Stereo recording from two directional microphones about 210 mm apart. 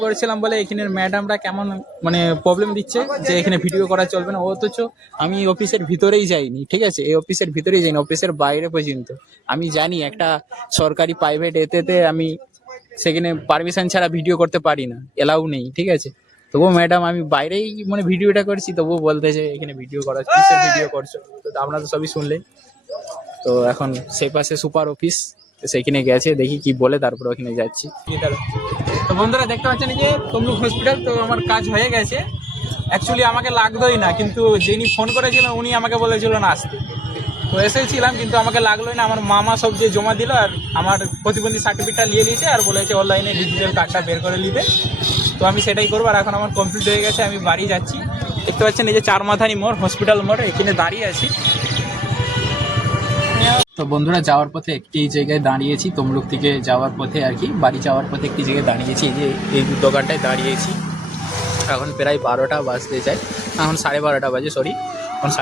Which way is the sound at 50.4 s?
15° right (ahead or behind).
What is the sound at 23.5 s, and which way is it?
A man's voice, 10° right (ahead or behind).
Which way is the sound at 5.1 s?
35° right (ahead or behind).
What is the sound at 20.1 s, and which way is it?
Speech, 5° right (ahead or behind).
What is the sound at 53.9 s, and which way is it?
A man's voice, 5° right (ahead or behind).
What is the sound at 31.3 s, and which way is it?
A man's voice, 10° right (ahead or behind).